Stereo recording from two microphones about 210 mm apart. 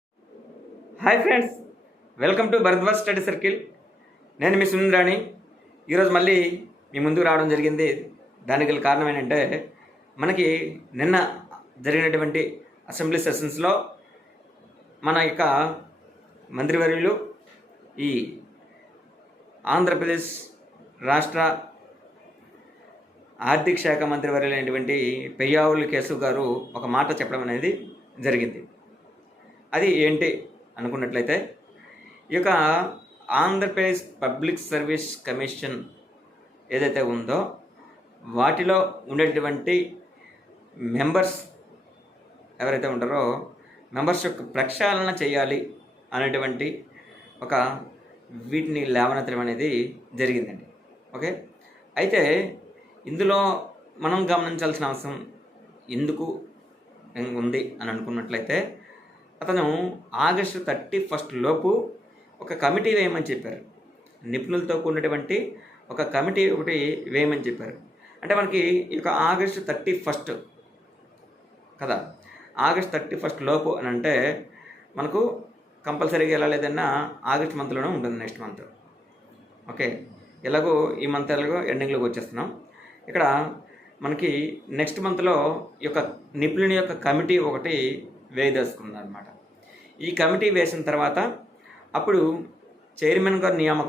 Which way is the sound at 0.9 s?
Centre (ahead or behind).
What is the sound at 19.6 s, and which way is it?
A man's voice, centre (ahead or behind).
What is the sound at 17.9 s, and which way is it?
A man's voice, 40° left (ahead or behind).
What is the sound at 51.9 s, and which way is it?
Speech, centre (ahead or behind).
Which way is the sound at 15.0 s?
Centre (ahead or behind).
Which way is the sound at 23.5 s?
Centre (ahead or behind).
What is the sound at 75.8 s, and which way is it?
Speech, 5° right (ahead or behind).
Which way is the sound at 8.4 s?
Centre (ahead or behind).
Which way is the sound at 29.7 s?
5° right (ahead or behind).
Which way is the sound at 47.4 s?
5° left (ahead or behind).